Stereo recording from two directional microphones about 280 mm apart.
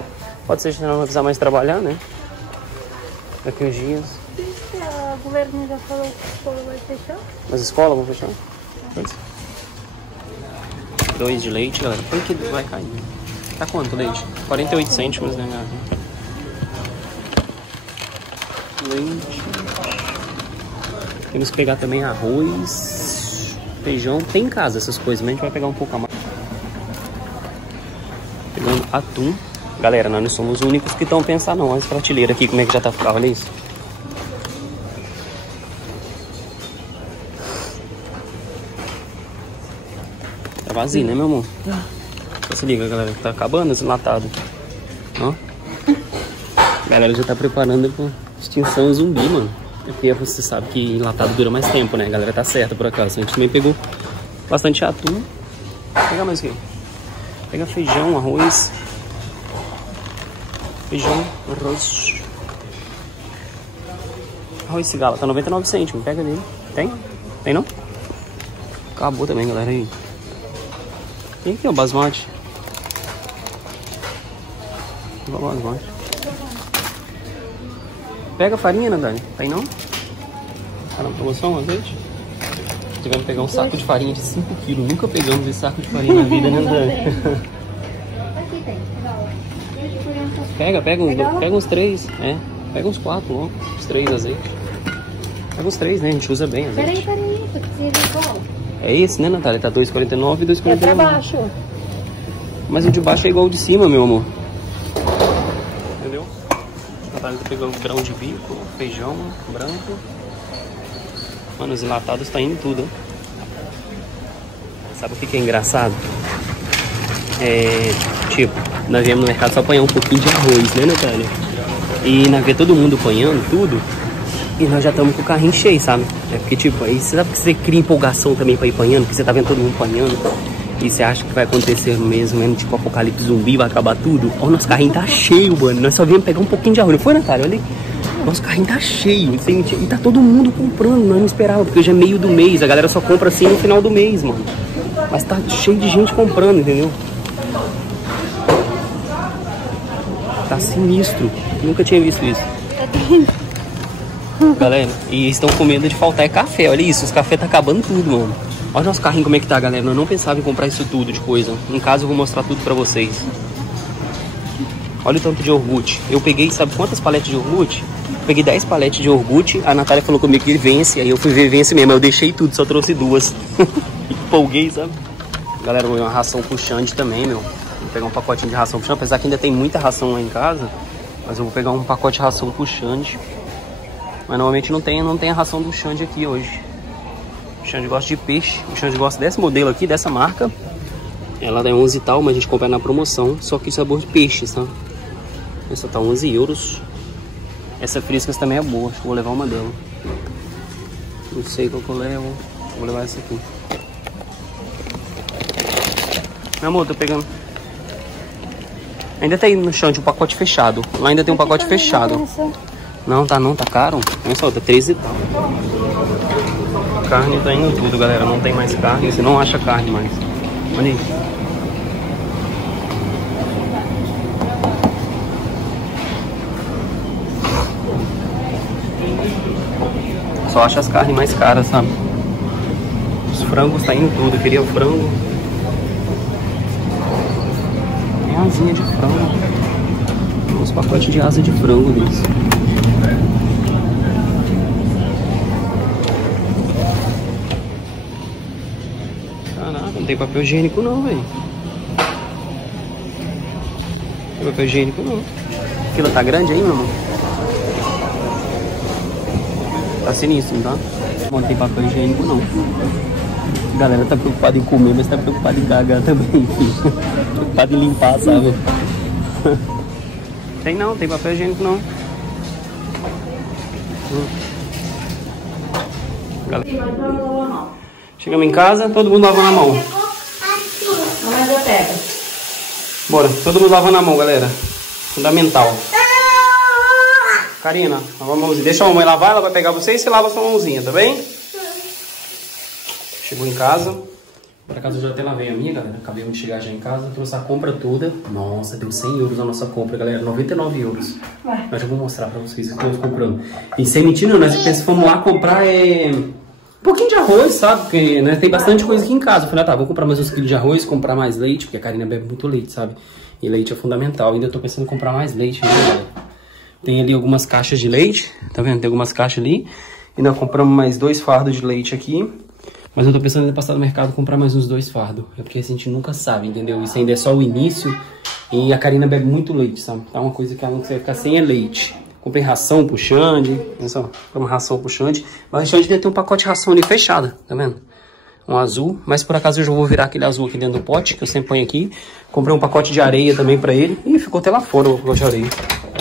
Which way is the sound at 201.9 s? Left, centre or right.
Centre.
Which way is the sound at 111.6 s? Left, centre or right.
Centre.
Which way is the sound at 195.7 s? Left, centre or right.
Centre.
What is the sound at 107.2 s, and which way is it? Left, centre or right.
A man's voice, centre.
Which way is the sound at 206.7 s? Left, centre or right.
Centre.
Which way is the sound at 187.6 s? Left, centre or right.
Centre.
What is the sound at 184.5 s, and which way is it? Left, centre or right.
Speech, centre.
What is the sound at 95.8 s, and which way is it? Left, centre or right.
Speech, centre.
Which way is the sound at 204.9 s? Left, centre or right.
Centre.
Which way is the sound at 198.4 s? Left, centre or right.
Centre.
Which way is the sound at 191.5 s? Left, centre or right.
Centre.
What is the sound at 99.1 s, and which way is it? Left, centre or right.
Speech, centre.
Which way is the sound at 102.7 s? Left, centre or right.
Centre.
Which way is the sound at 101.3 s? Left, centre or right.
Left.